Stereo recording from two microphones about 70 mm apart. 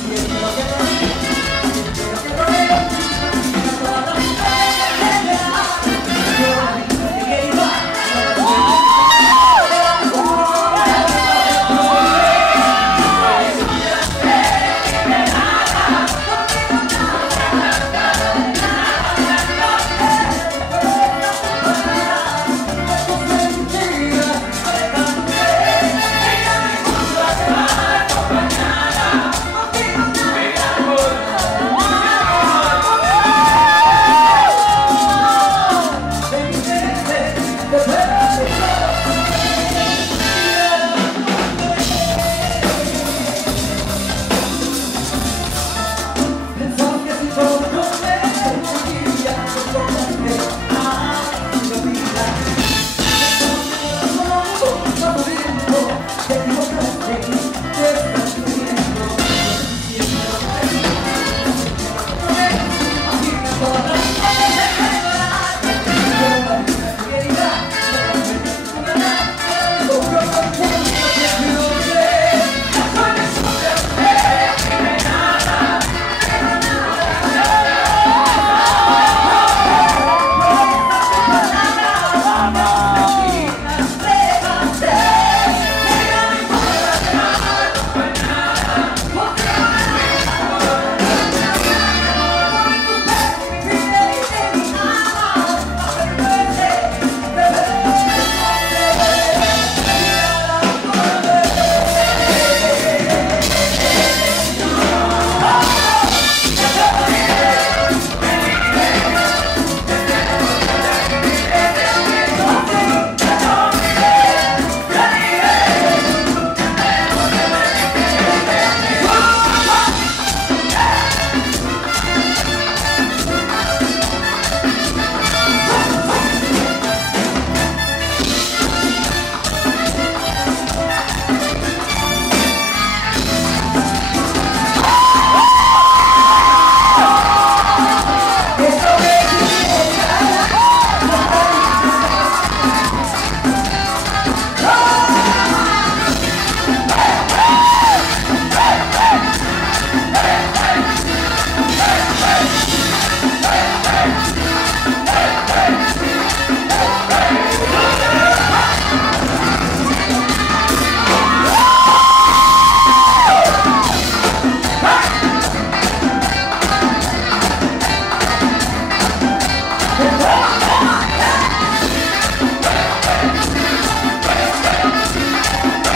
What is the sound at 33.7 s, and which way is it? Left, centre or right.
Music, right.